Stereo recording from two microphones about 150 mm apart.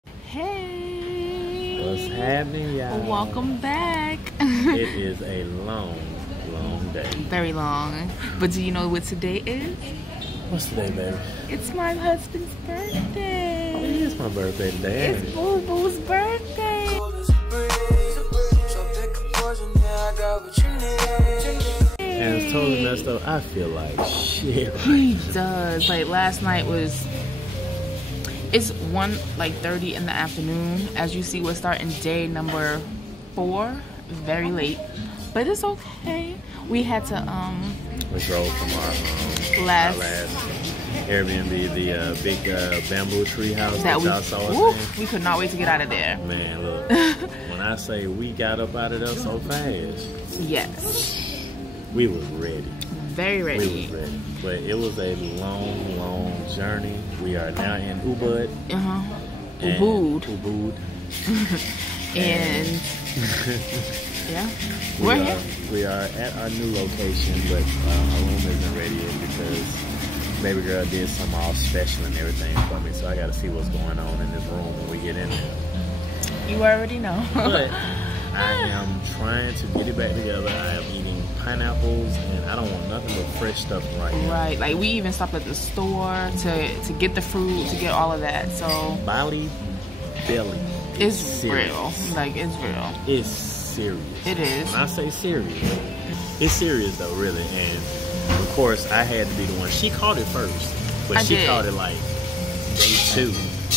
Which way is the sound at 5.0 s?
30° right (ahead or behind).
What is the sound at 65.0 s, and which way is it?
Speech, 10° left (ahead or behind).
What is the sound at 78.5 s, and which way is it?
Speech, 15° left (ahead or behind).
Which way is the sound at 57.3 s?
25° right (ahead or behind).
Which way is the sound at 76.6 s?
5° left (ahead or behind).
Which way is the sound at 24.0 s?
30° right (ahead or behind).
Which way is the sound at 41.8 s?
25° right (ahead or behind).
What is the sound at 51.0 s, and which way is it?
A child's voice, 30° right (ahead or behind).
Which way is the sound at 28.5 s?
5° left (ahead or behind).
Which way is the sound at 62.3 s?
5° left (ahead or behind).